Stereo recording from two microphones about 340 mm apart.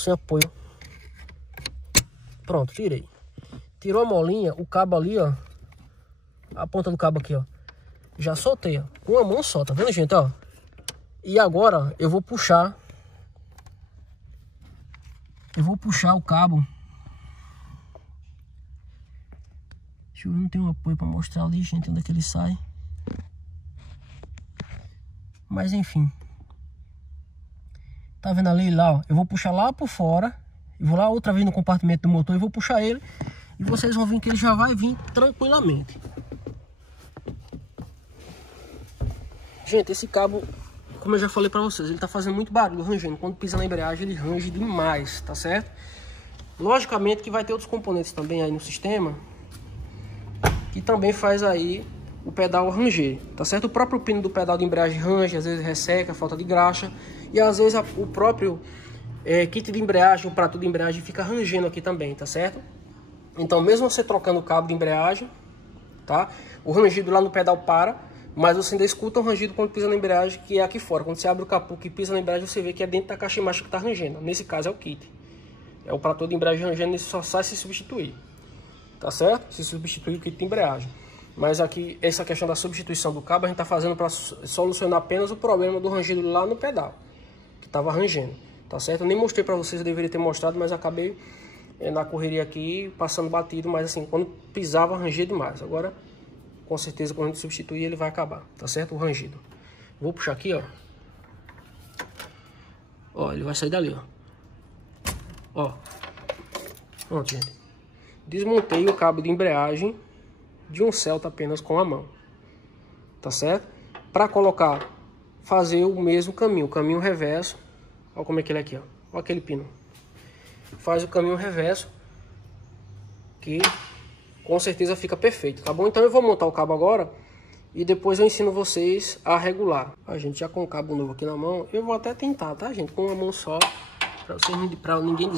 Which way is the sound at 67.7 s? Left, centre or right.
Centre.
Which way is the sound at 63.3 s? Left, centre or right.
Centre.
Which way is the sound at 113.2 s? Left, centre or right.
Centre.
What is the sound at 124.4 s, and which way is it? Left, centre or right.
Speech, centre.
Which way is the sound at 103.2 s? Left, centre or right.
Centre.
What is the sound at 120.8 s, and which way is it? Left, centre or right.
Speech, centre.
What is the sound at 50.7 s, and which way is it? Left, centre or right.
A woman's voice, centre.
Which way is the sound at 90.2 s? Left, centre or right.
Centre.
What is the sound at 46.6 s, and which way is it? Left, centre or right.
Speech, centre.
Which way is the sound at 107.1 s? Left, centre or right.
Centre.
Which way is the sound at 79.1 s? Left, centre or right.
Centre.